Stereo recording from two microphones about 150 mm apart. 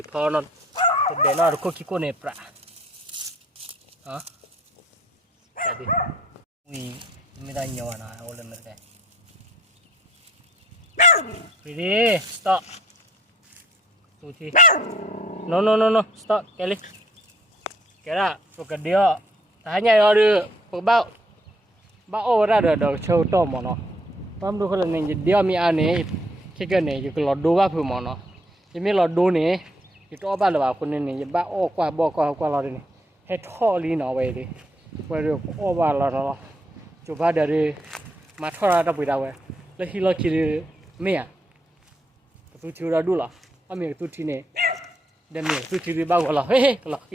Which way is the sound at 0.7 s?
35° left (ahead or behind).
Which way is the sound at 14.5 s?
55° left (ahead or behind).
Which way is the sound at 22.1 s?
5° right (ahead or behind).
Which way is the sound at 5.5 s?
70° left (ahead or behind).